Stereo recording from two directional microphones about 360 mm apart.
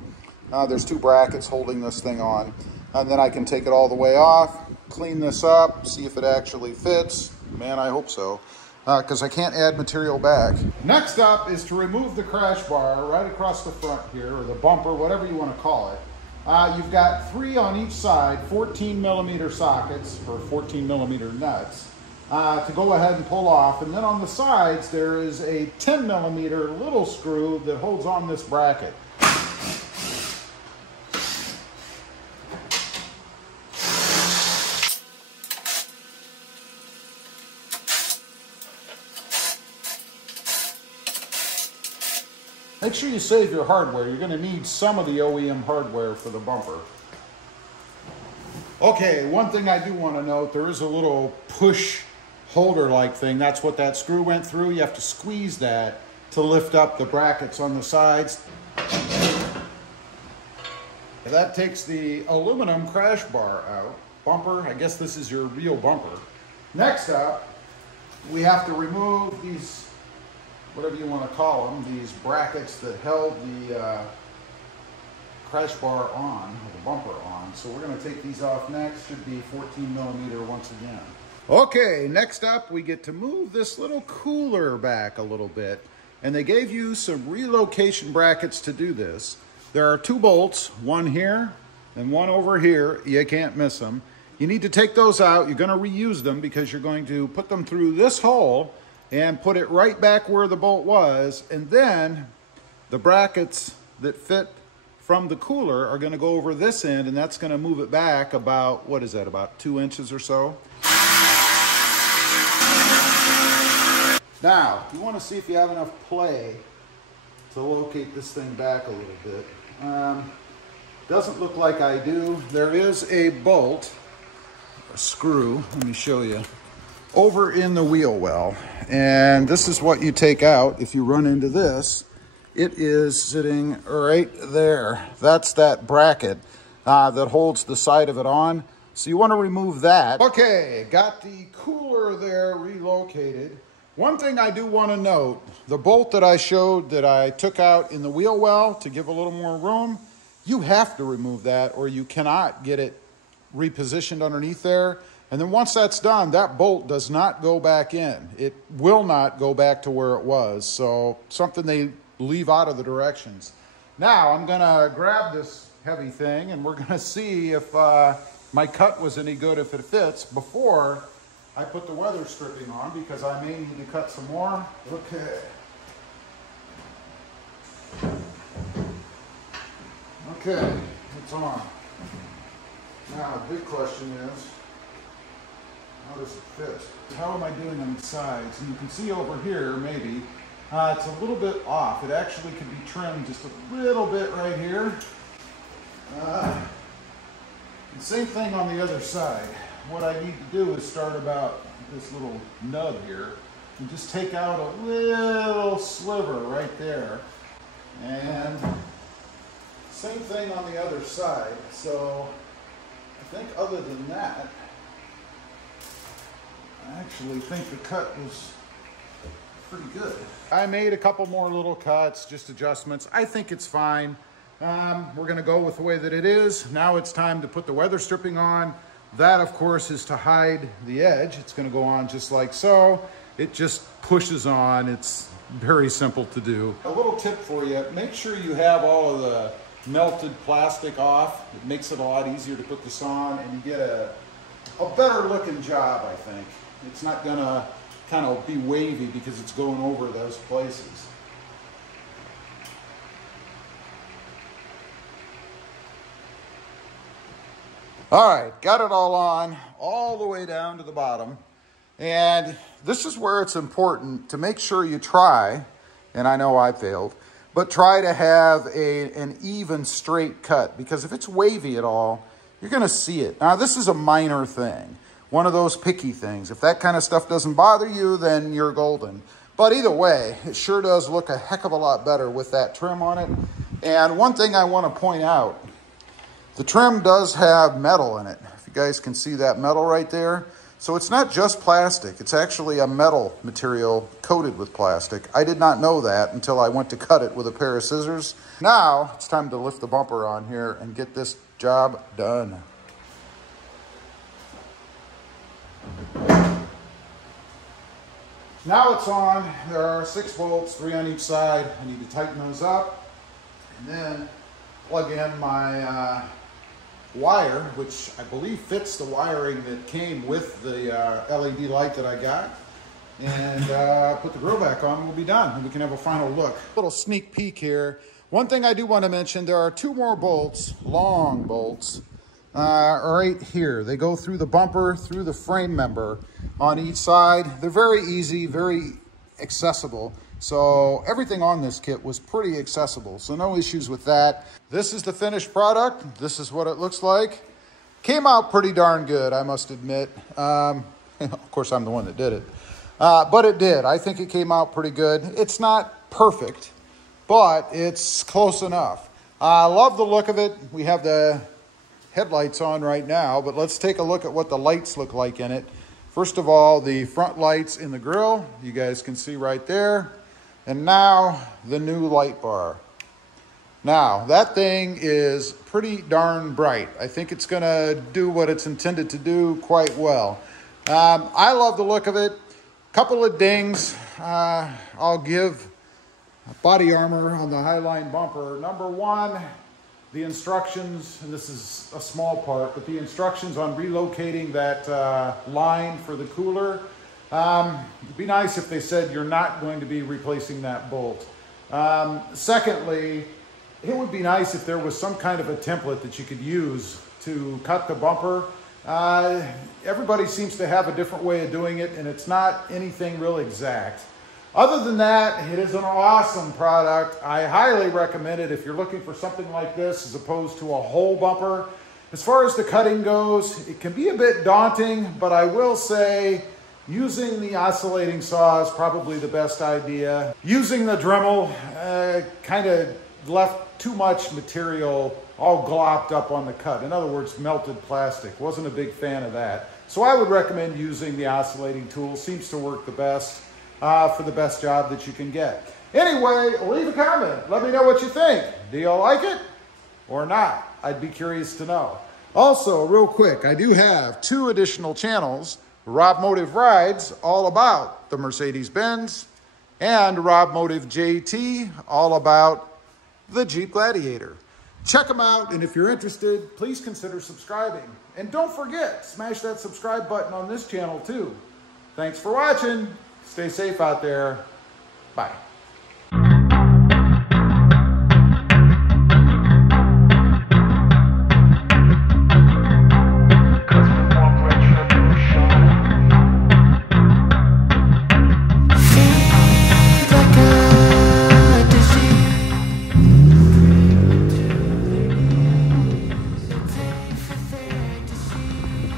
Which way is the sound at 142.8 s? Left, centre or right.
Right.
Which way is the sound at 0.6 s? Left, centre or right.
Centre.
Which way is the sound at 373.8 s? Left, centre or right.
Centre.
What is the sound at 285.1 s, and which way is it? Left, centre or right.
Speech, centre.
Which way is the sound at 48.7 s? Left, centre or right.
Right.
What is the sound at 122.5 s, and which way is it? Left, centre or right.
Speech, right.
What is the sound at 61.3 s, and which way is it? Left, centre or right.
Speech, right.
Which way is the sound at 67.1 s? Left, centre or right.
Right.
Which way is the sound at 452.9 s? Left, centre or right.
Left.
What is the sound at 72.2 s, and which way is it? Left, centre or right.
A man's voice, right.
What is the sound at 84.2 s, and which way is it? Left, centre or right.
A man's voice, right.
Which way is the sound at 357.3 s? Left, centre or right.
Centre.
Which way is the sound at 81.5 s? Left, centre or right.
Right.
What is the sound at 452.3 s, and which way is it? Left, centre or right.
A man's voice, centre.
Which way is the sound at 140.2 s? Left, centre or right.
Right.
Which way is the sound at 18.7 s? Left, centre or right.
Centre.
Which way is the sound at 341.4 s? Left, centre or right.
Centre.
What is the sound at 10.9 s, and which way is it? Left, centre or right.
A man's voice, right.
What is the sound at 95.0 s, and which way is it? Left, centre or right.
Speech, right.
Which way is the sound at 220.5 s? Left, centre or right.
Right.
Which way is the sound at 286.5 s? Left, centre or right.
Centre.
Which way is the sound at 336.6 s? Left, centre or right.
Centre.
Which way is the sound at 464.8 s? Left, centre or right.
Centre.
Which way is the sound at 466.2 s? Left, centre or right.
Centre.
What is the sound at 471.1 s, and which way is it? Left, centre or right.
A man's voice, centre.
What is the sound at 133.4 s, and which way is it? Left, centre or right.
Speech, centre.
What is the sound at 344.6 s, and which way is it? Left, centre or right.
A man's voice, centre.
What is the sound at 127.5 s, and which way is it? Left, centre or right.
Speech, centre.